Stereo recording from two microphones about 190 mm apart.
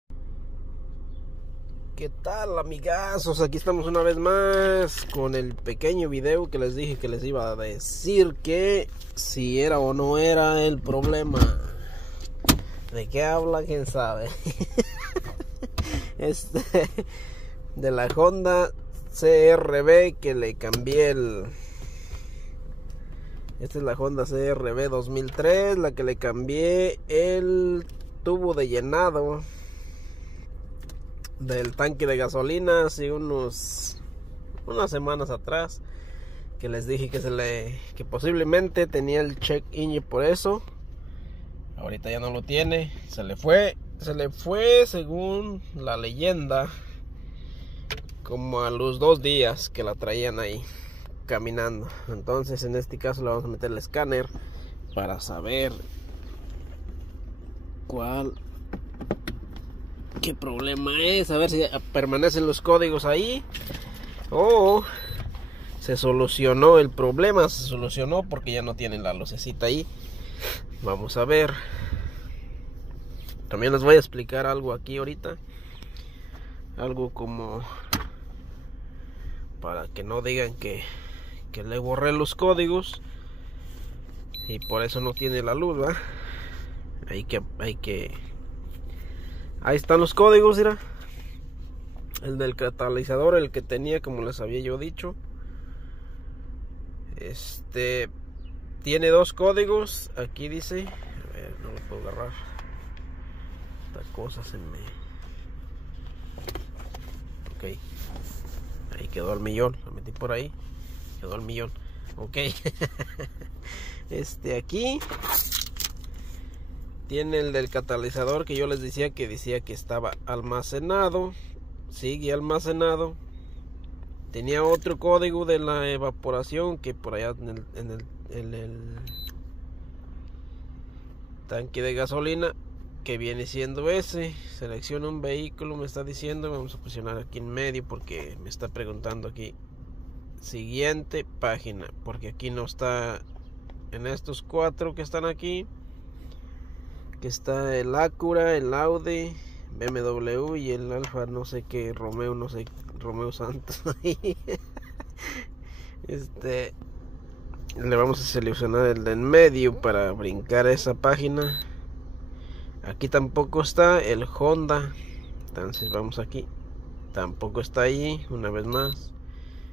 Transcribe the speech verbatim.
¿Qué tal, amigazos? Aquí estamos una vez más con el pequeño video que les dije que les iba a decir que si era o no era el problema. ¿De qué habla? ¿Quién sabe? Este, de la Honda C R V que le cambié el... Esta es la Honda C R V dos mil tres, la que le cambié el tubo de llenado del tanque de gasolina hace unos unas semanas atrás, que les dije que se le que posiblemente tenía el check engine por eso. Ahorita ya no lo tiene, se le fue se le fue según la leyenda como a los dos días que la traían ahí caminando. Entonces en este caso le vamos a meter el escáner para saber cuál qué problema es, a ver si permanecen los códigos ahí o se solucionó el problema. Se solucionó porque ya no tienen la lucecita ahí. Vamos a ver. También les voy a explicar algo aquí ahorita, algo como para que no digan que, que le borré los códigos y por eso no tiene la luz, ¿verdad? Hay que hay que Ahí están los códigos, mira. El del catalizador, el que tenía, como les había yo dicho. Este tiene dos códigos. Aquí dice, a ver, no lo puedo agarrar. Esta cosa se me... Ok. Ahí quedó el millón. Lo metí por ahí. Quedó el millón. Ok. Este aquí tiene el del catalizador que yo les decía que decía que estaba almacenado. Sigue almacenado. Tenía otro código de la evaporación que por allá en el, en el, en el tanque de gasolina, que viene siendo ese. Selecciona un vehículo, me está diciendo. Vamos a presionar aquí en medio porque me está preguntando aquí. Siguiente página, porque aquí no está en estos cuatro que están aquí. Que está el Acura, el Audi, B M W y el Alfa, no sé qué, Romeo, no sé, Romeo Santos. Este, le vamos a seleccionar el de en medio para brincar a esa página. Aquí tampoco está el Honda, entonces vamos aquí, tampoco está ahí, una vez más.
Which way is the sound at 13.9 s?
10° left (ahead or behind).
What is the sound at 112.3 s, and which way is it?
Speech, 5° left (ahead or behind).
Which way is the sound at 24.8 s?
20° left (ahead or behind).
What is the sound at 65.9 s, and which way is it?
Speech, 5° left (ahead or behind).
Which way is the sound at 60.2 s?
30° left (ahead or behind).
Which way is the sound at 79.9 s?
10° right (ahead or behind).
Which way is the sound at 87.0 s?
5° right (ahead or behind).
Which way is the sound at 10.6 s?
35° left (ahead or behind).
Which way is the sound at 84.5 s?
Centre (ahead or behind).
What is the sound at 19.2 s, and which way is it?
Speech, 15° left (ahead or behind).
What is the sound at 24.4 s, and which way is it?
Speech, 10° left (ahead or behind).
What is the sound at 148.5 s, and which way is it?
Speech, 5° left (ahead or behind).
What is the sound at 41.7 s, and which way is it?
Speech, 5° right (ahead or behind).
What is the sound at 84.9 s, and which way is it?
Speech, 10° right (ahead or behind).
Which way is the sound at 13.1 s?
15° left (ahead or behind).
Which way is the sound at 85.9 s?
10° right (ahead or behind).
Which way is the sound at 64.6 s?
10° left (ahead or behind).